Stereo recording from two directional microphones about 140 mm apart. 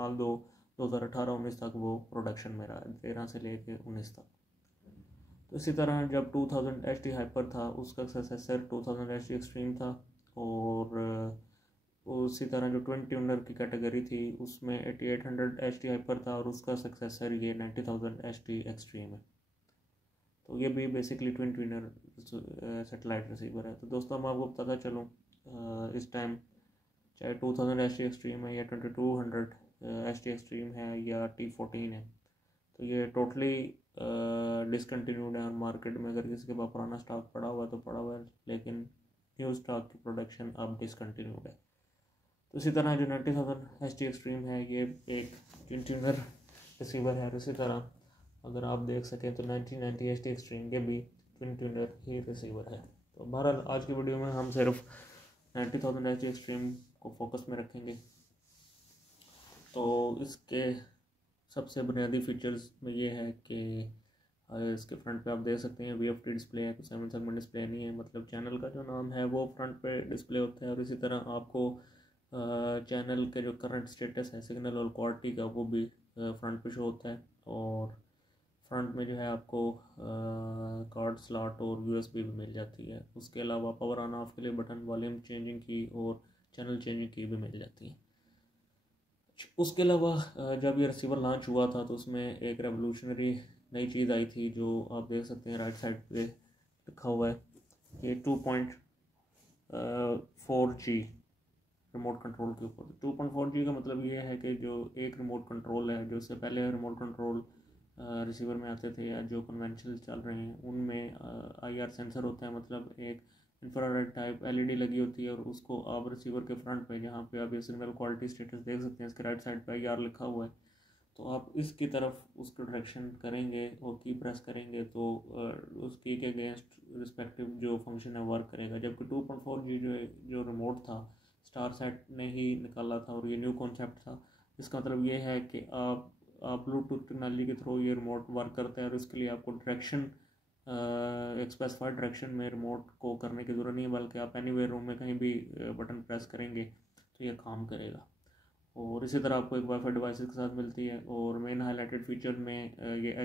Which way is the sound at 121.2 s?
40° left (ahead or behind).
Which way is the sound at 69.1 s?
30° left (ahead or behind).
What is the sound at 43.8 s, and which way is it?
Speech, 25° left (ahead or behind).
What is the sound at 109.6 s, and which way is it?
Speech, 30° left (ahead or behind).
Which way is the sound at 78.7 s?
30° left (ahead or behind).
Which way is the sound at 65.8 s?
30° left (ahead or behind).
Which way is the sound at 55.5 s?
25° left (ahead or behind).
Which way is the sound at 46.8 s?
25° left (ahead or behind).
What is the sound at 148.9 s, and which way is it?
Speech, 25° left (ahead or behind).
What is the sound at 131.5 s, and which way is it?
Speech, 35° left (ahead or behind).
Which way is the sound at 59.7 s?
35° left (ahead or behind).